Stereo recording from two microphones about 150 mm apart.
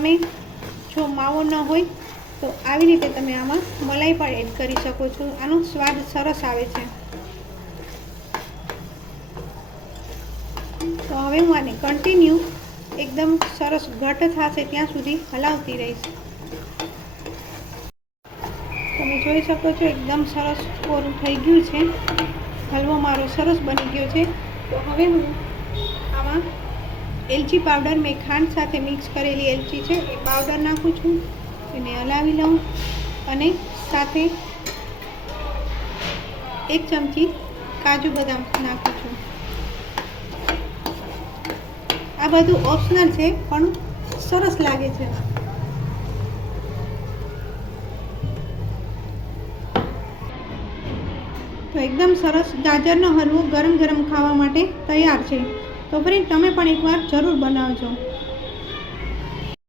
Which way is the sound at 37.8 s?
65° right (ahead or behind).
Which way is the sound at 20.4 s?
55° right (ahead or behind).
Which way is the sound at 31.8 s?
65° right (ahead or behind).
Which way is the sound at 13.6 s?
55° right (ahead or behind).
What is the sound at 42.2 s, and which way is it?
Speech, 65° right (ahead or behind).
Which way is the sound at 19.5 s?
55° right (ahead or behind).